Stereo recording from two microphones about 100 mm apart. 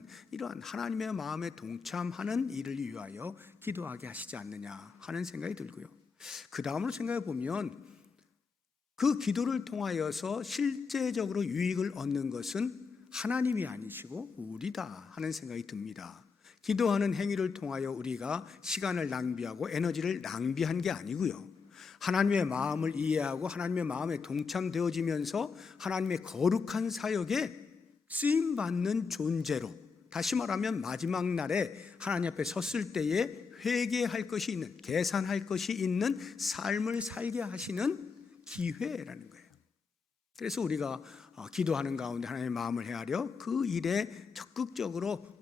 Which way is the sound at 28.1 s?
15° right (ahead or behind).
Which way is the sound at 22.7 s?
5° right (ahead or behind).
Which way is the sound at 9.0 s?
5° right (ahead or behind).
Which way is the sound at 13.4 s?
20° right (ahead or behind).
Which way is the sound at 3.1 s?
20° right (ahead or behind).